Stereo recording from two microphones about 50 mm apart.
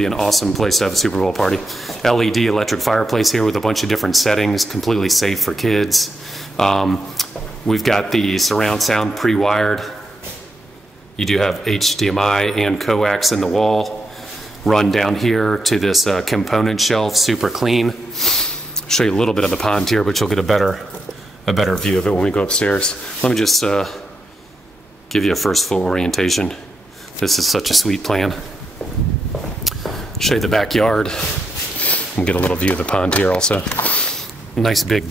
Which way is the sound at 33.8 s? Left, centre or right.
Left.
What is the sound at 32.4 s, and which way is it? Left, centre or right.
Speech, left.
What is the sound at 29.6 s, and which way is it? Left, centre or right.
Speech, centre.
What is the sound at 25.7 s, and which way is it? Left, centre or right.
Speech, centre.